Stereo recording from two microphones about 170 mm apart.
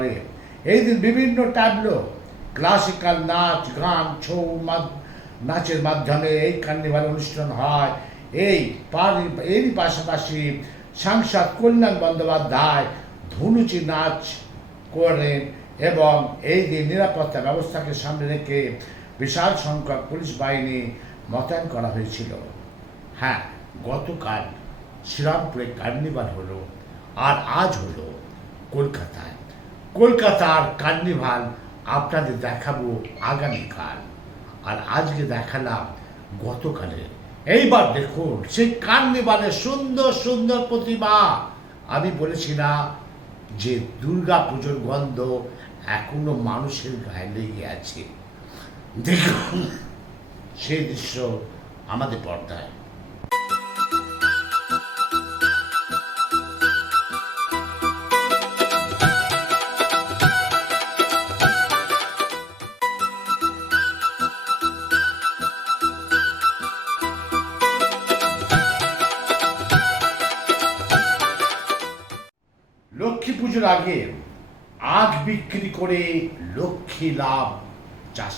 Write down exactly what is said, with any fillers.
এই দিন বিভিন্ন ট্যাবলো ক্লাসিক্যাল নাচ গান ছৌ নাচের মাধ্যমে এই কার্নিভাল অনুষ্ঠান হয়। এই এরই পাশাপাশি সাংসদ কল্যাণ বন্দ্যোপাধ্যায় ধুনুচি নাচ করেন এবং এই দিন নিরাপত্তা ব্যবস্থাকে সামনে রেখে বিশাল সংখ্যক পুলিশ বাহিনী মোতায়েন করা হয়েছিল। হ্যাঁ, গতকাল শ্রীরামপুরে কার্নিভাল হলো আর আজ হলো কলকাতায়। কলকাতার কার্নিভাল আপনাদের দেখাবো আগামীকাল, আর আজকে দেখালাম গতকালে। এইবার দেখুন সেই কার্নিভালের সুন্দর সুন্দর প্রতিমা। আমি বলেছি না যে দুর্গা পুজোর গন্ধ এখনো মানুষের গায়ে লেগে আছে। দেখুন সেই দৃশ্য আমাদের পর্দায়। লক্ষ্মী পুজোর আগে আখ বিক্রি করে লক্ষ্মী লাভ চাষ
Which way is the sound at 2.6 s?
15° right (ahead or behind).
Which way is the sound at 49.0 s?
Centre (ahead or behind).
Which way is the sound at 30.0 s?
5° right (ahead or behind).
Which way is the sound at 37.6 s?
Centre (ahead or behind).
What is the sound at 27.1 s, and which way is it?
A man's voice, centre (ahead or behind).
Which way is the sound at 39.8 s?
Centre (ahead or behind).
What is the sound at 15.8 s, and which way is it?
Speech, 15° right (ahead or behind).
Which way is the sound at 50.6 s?
Centre (ahead or behind).